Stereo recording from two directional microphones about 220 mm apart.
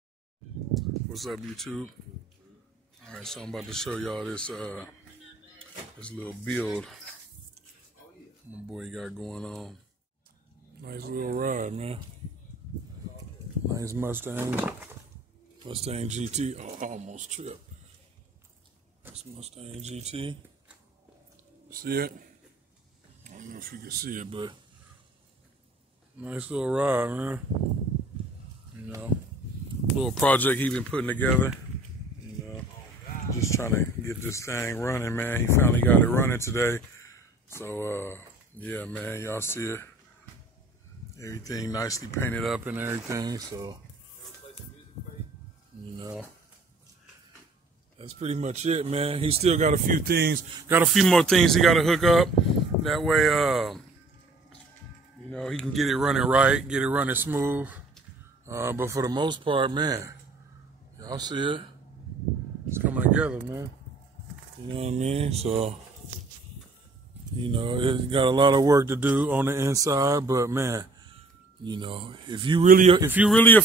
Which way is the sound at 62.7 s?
5° right (ahead or behind).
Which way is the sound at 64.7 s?
30° right (ahead or behind).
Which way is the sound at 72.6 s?
35° right (ahead or behind).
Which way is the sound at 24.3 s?
20° right (ahead or behind).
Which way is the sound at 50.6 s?
10° right (ahead or behind).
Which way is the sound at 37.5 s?
10° left (ahead or behind).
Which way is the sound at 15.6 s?
25° right (ahead or behind).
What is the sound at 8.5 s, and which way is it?
Speech, centre (ahead or behind).